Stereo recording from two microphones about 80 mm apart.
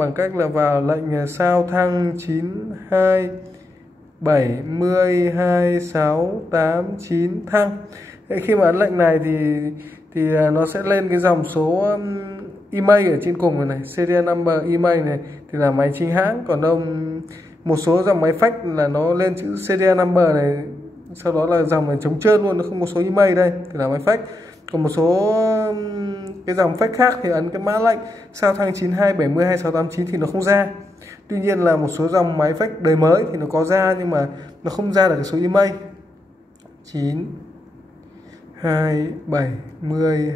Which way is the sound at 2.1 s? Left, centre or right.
Right.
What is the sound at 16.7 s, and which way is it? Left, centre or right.
Speech, right.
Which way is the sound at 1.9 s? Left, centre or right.
Right.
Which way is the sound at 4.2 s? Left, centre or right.
Right.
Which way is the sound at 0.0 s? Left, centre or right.
Right.